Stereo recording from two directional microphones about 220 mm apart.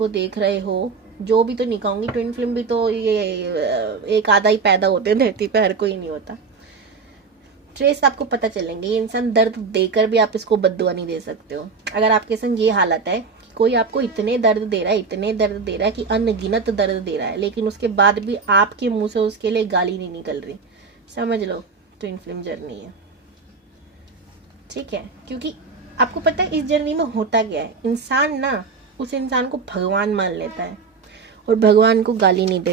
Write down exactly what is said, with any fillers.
वो देख रहे हो, जो भी तो नहीं कहूंगी, ट्विन फिल्म भी तो ये एक आधा ही पैदा होते हैं धरती पे, हर कोई नहीं होता। ट्रेस आपको पता चलेंगे। ये इंसान दर्द देकर भी आप इसको बद्दुआ नहीं दे सकते हो। अगर आपके संग ये हालत है कि कोई आपको इतने दर्द दे रहा है, इतने दर्द दे रहा है कि अनगिनत दर्द दे रहा है, लेकिन उसके बाद भी आपके मुंह से उसके लिए गाली नहीं निकल रही, समझ लो ट्विन फिल्म जर्नी है, ठीक है। क्योंकि आपको पता है इस जर्नी में होता क्या है, इंसान ना उस इंसान को भगवान मान लेता है और भगवान को गाली नहीं देता।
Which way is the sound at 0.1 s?
50° right (ahead or behind).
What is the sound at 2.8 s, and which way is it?
A woman's voice, 50° right (ahead or behind).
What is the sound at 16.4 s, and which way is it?
Speech, 50° right (ahead or behind).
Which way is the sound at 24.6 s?
50° right (ahead or behind).